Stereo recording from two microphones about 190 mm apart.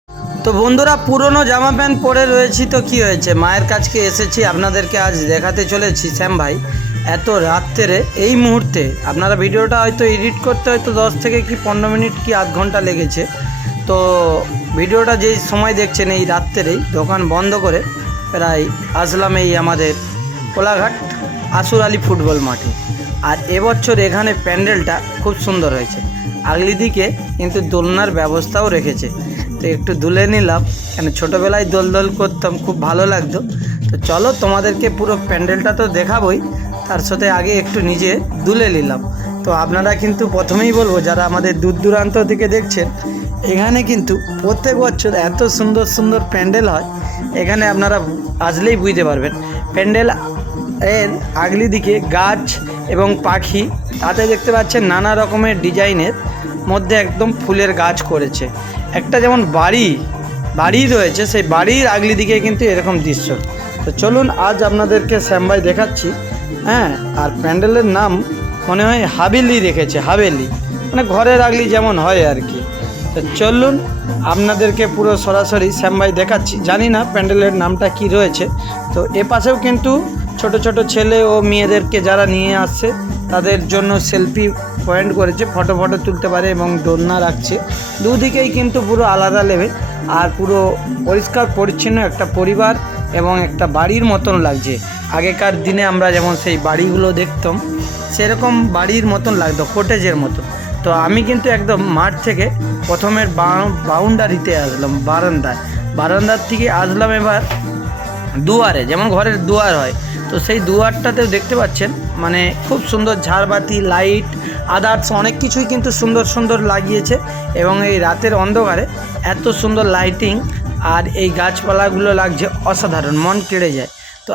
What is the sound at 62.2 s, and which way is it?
A man's voice, centre (ahead or behind).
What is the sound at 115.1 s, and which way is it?
Speech, 20° right (ahead or behind).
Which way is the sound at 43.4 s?
30° right (ahead or behind).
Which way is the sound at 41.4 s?
10° right (ahead or behind).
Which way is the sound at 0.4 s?
15° right (ahead or behind).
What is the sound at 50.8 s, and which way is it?
Speech, 15° right (ahead or behind).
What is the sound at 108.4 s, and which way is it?
Speech, 10° right (ahead or behind).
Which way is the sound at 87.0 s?
25° right (ahead or behind).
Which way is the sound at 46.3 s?
35° right (ahead or behind).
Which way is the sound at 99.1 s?
20° right (ahead or behind).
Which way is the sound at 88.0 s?
15° right (ahead or behind).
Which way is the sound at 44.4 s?
25° right (ahead or behind).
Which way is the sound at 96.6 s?
20° right (ahead or behind).